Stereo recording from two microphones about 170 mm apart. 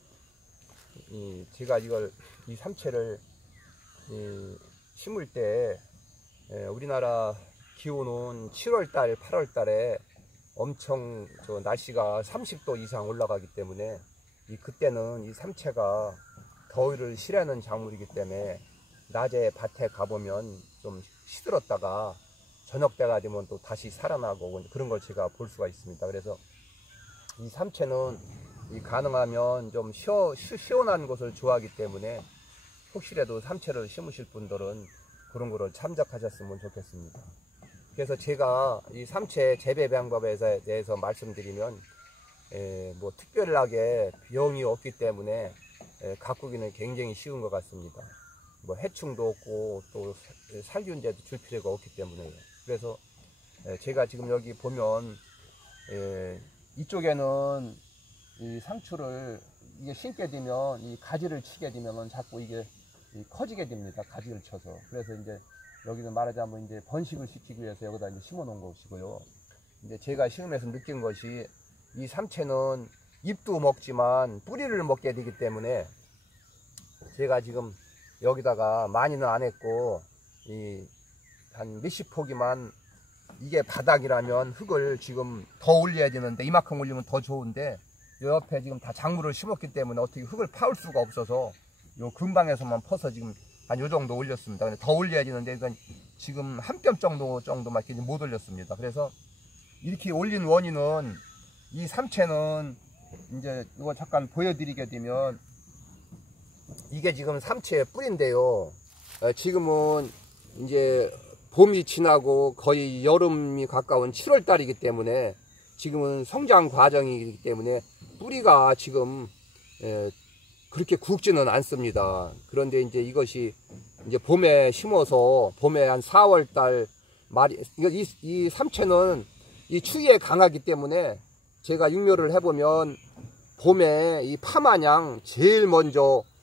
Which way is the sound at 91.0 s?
15° left (ahead or behind).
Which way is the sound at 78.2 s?
15° left (ahead or behind).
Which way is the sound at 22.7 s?
15° left (ahead or behind).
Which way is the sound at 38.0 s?
15° left (ahead or behind).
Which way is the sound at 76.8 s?
15° left (ahead or behind).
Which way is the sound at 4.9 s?
10° left (ahead or behind).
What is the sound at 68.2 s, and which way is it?
Speech, 15° left (ahead or behind).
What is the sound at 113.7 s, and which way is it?
Speech, 35° left (ahead or behind).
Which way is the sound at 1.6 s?
Centre (ahead or behind).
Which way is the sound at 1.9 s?
10° left (ahead or behind).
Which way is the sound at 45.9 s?
15° left (ahead or behind).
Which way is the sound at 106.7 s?
15° left (ahead or behind).